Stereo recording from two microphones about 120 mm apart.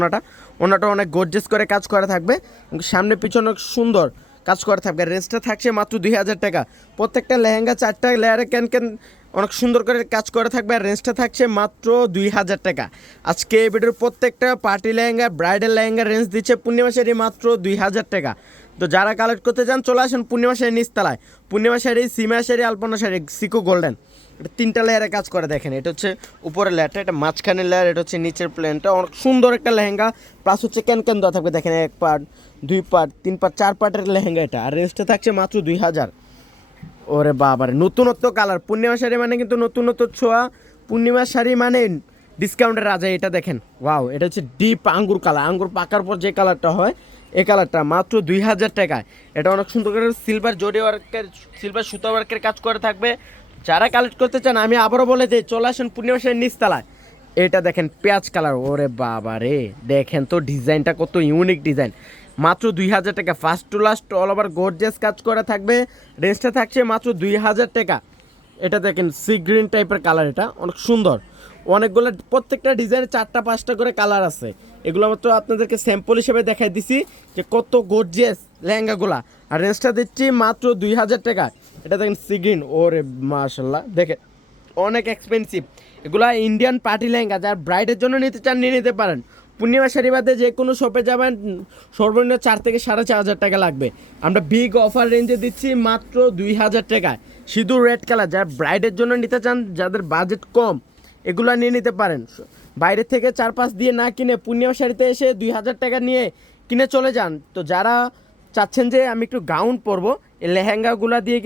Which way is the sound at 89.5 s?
25° right (ahead or behind).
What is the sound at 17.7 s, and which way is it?
A man's voice, 10° left (ahead or behind).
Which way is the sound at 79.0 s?
15° left (ahead or behind).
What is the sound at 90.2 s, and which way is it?
Speech, 55° right (ahead or behind).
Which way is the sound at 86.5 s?
30° left (ahead or behind).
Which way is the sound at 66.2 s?
20° left (ahead or behind).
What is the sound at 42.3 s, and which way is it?
Speech, 15° left (ahead or behind).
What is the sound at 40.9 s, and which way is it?
Speech, 40° left (ahead or behind).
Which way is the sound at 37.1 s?
40° left (ahead or behind).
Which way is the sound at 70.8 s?
70° right (ahead or behind).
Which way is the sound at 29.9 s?
20° left (ahead or behind).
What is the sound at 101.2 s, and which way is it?
A man's voice, 30° left (ahead or behind).